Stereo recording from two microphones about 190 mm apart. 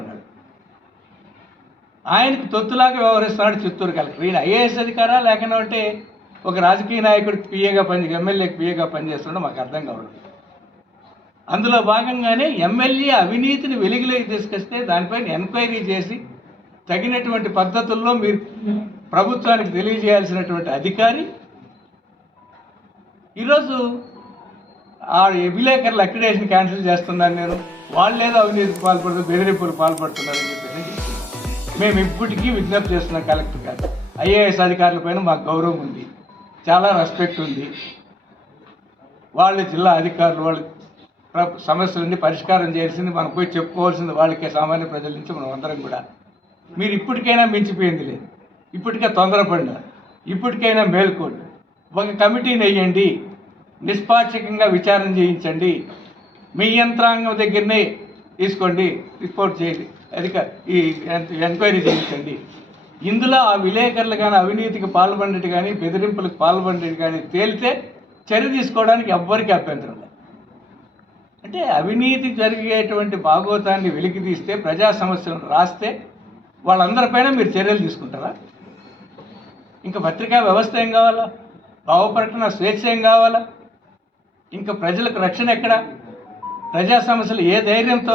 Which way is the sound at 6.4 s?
5° right (ahead or behind).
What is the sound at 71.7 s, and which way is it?
A man's voice, 10° right (ahead or behind).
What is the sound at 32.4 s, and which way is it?
A man's voice, 10° right (ahead or behind).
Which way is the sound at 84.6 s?
5° right (ahead or behind).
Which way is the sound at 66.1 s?
5° right (ahead or behind).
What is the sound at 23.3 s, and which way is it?
Speech, 5° right (ahead or behind).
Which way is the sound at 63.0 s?
10° right (ahead or behind).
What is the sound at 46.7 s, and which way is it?
A man's voice, 10° right (ahead or behind).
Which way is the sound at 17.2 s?
10° right (ahead or behind).